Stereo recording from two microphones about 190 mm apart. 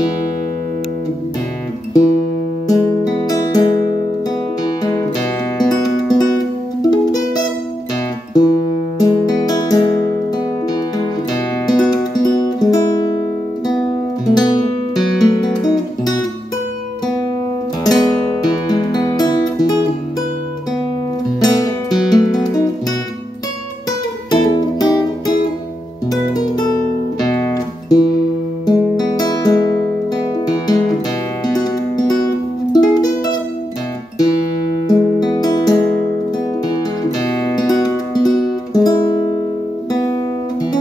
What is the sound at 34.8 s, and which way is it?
Music, 20° left (ahead or behind).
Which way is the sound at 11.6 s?
20° left (ahead or behind).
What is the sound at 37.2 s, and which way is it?
Music, 20° left (ahead or behind).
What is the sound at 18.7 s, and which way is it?
Music, 20° left (ahead or behind).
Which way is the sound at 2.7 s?
20° left (ahead or behind).